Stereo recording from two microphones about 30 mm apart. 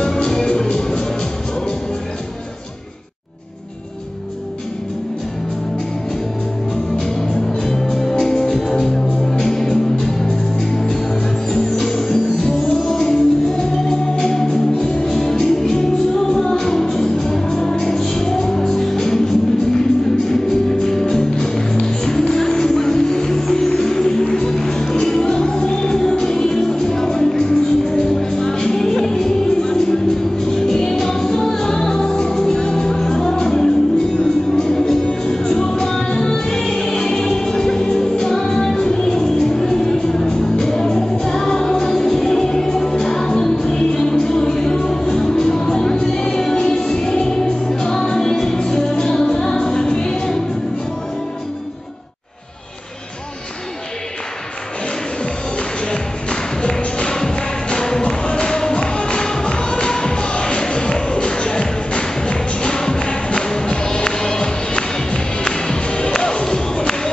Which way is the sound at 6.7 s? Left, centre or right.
Centre.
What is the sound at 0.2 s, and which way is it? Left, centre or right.
Music, left.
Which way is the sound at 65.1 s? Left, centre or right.
Left.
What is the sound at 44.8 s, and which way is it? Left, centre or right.
Music, left.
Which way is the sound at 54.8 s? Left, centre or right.
Left.